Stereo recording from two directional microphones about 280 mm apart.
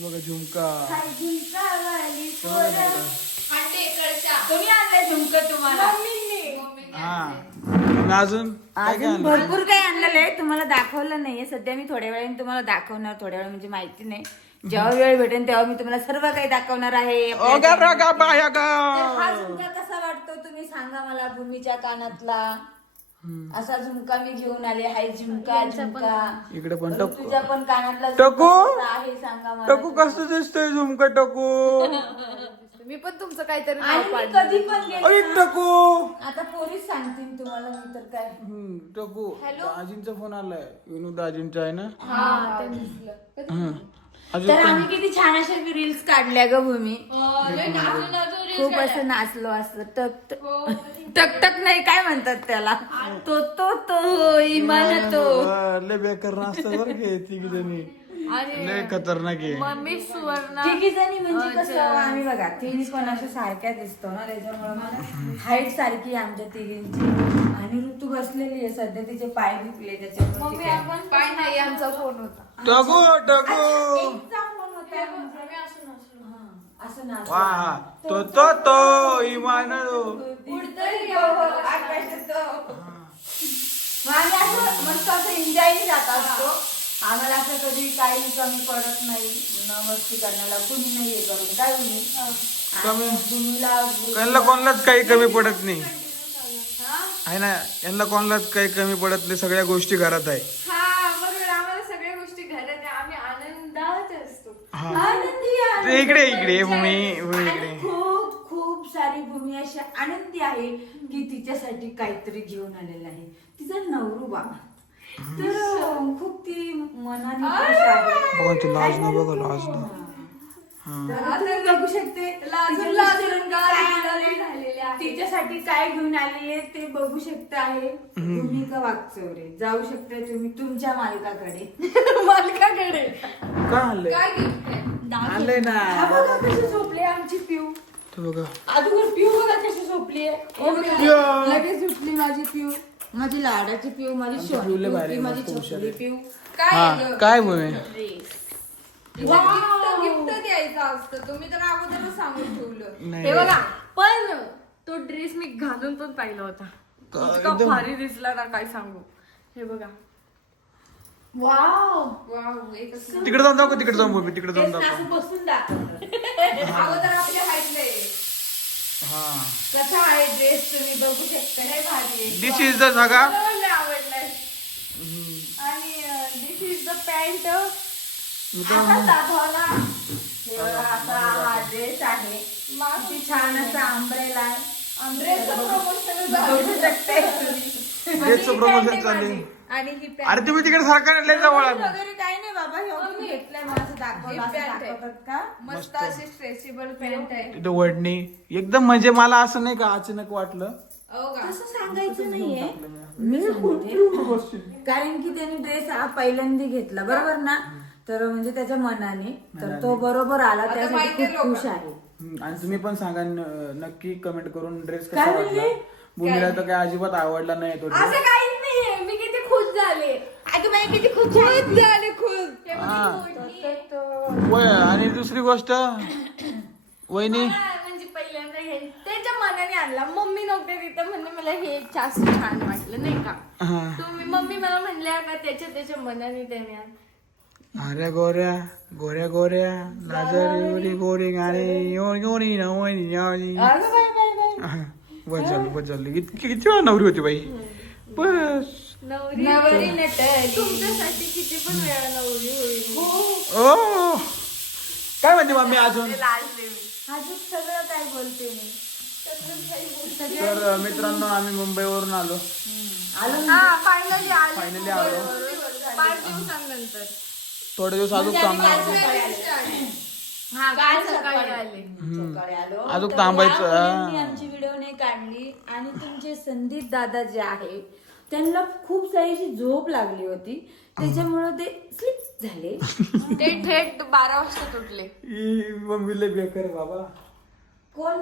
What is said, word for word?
बघा झुमका तुम्ही आणलाय झुमका तुम्हाला हा अजून अजून भरपूर काही आणलेलं आहे तुम्हाला दाखवलं नाहीये सध्या मी थोड्या वेळाने तुम्हाला दाखवणार थोड्या वेळ म्हणजे माहिती नाही जेव्हा वेळ भेटेल तेव्हा मी तुम्हाला सर्व काही दाखवणार आहे हा झुमका कसा वाटतो तुम्ही सांगा मला भूमीच्या कानातला असा झुमका मी घेऊन आले हाय झुमका झुमका इकडे पण तुझ्या पण कानातला टकू आहे सांगा मला टकू कसं दिसतोय झुमका टकू मी पण तुमचं काहीतरी कधी पण टकू आता पोलीस सांगतील तुम्हाला मी तर काय टकू दाजींचा फोन आलाय विनू दाजींचा आहे ना हा ते दिसलं तर आम्ही किती छान अशा रील्स काढल्या ग भूमी खूप असं नाचलो असं टक टक टक नाही काय म्हणतात त्याला तो तो तो इमान तो लय बेकार नाचतात बरं का तिघी जणी लय खतरनाक आहे मम्मी सुवर्ण तिघी जणी म्हणजे कसं आम्ही बघा तिघी पण असं सारख्या दिसतो ना त्याच्यामुळे मला हाईट सारखी आहे आमच्या तिघींची आणि ऋतू बसलेली आहे सध्या तिचे पाय दुखले त्याच्यामुळे पाय नाही आमचा फोन होता टगो टगो फोन होता असं ना वा तो तो तो इमान उडतोय आकाशात माझ्या असं मस्त असं एन्जॉय जात असतो आम्हाला असं कधी काही कमी पडत नाही मस्ती करण्याला कुणी नाही हे करून काय भूमीला कोणालाच काही कमी पडत नाही आहे ना यांना कोणालाच काही कमी पडत नाही सगळ्या गोष्टी घरात आहे इकडे इकडे भूमी भूमी इकडे खूप खूप सारी भूमी अशी आनंदी आहे की तिच्यासाठी काहीतरी घेऊन आलेलं आहे तिचा नवरू बाबा तर खूप ती मनाने बघू शकते तिच्यासाठी काय घेऊन आलेले ते बघू शकते आहे भूमिका वागचौरे जाऊ शकते तुम्ही तुमच्या मालकाकडे मालकाकडे काय ना कशी झोपले आमची पिऊ अगोदर पिऊ बघा कशी झोपली लगेच झोपली माझी पिऊ माझी लाडाची पिऊ माझी शोभली माझी छोटी पिऊ काय काय बोल गिफ्ट द्यायचं असतं तुम्ही तर अगोदरच सांगून ठेवलं हे बघा पण तो ड्रेस मी घालून पण पाहिला होता इतका भारी दिसला ना काय सांगू हे बघा वाव वाव तिकडे जाऊन दाखव तिकडे जाऊन बोल तिकडे जाऊन दाखव बसून दाखव अगोदर आपल्या हाईटले हा कसा आहे ड्रेस तुम्ही बघू शकता हे भारी दिस इज द जागा आवडलाय आणि दिस इज द पॅन्ट आता दाखवला आता हा ड्रेस आहे किती छान असा अंब्रेला आहे अंब्रेलाचं प्रमोशन बघू शकता तुम्ही ड्रेसचं प्रमोशन चालू आहे आणि ही पॅन्ट अरे तुम्ही तिकडे सारखा आणले जवळ वगैरे काही नाही बाबा हे घेतलंय मला असं दाखवलं असं दाखवतात का मस्त अशी स्ट्रेचेबल पॅन्ट आहे इथे वडणी एकदम म्हणजे मला असं नाही का अचानक वाटलं तसं सांगायचं नाहीये मी कारण की त्यांनी ड्रेस हा पहिल्यांदा घेतला बरोबर ना तर म्हणजे त्याच्या मनाने तर तो बरोबर आला त्यासाठी खूप खुश आहे आणि तुम्ही पण सांगा नक्की कमेंट करून ड्रेस कसा वाटला भूमीला तर काय अजिबात आवडला नाही तो ड्रेस असं काहीच नाहीये मी किती खुश झाले अगं बाई किती खुश झाले खुश आणि दुसरी गोष्ट वहिनी म्हणजे पहिल्यांदा हे त्याच्या मनाने आणला मम्मी नव्हते तिथं म्हणलं मला हे जास्त छान वाटलं नाही का तुम्ही मम्मी मला म्हणल्या का त्याच्या त्याच्या मनाने त्याने अरे गोऱ्या गोऱ्या गोऱ्या नाजरी गोरी गाणी गोरी नवनी बस बस किती वेळा नवरी होती बाई बस नवरी नटली तुमच्यासाठी किती पण वेळा नवरी होईल ओ काय म्हणते मम्मी अजून अजून सगळं काय बोलते मी तर मित्रांनो आम्ही मुंबईवरून आलो आलो ना फायनली आलो फायनली आलो पाच दिवसांनंतर थोडे दिवस अजून अजून थांबायचं आमची व्हिडिओ नाही काढली आणि तुमचे संदीप दादा जे आहे त्यांना खूप सारीशी झोप लागली होती त्याच्यामुळे ते स्लिप झाले ते थेट बारा वाजता तुटले मम्मीला बेकार बाबा कोण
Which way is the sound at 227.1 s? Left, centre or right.
Centre.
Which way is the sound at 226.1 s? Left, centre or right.
Left.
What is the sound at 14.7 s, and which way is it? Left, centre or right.
A woman's voice, centre.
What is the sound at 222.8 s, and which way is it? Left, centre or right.
Music, centre.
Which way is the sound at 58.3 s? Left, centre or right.
Centre.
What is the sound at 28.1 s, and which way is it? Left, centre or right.
Speech, centre.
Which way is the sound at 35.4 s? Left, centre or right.
Centre.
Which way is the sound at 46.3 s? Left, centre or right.
Centre.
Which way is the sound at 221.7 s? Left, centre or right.
Right.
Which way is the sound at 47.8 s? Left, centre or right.
Right.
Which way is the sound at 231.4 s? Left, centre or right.
Centre.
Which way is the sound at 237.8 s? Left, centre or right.
Centre.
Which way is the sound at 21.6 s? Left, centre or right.
Centre.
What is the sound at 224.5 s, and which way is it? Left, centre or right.
Speech, centre.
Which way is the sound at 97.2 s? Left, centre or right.
Centre.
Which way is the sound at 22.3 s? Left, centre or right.
Centre.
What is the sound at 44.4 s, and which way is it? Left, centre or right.
A woman's voice, left.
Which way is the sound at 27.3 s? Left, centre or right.
Centre.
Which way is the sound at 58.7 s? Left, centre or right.
Centre.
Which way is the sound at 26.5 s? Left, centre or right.
Centre.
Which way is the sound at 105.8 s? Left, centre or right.
Centre.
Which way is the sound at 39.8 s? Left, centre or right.
Centre.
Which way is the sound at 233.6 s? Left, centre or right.
Centre.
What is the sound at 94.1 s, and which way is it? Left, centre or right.
Speech, centre.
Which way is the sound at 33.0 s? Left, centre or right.
Centre.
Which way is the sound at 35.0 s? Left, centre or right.
Centre.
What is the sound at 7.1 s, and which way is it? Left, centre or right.
A woman's voice, centre.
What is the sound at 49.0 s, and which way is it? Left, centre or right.
A woman's voice, centre.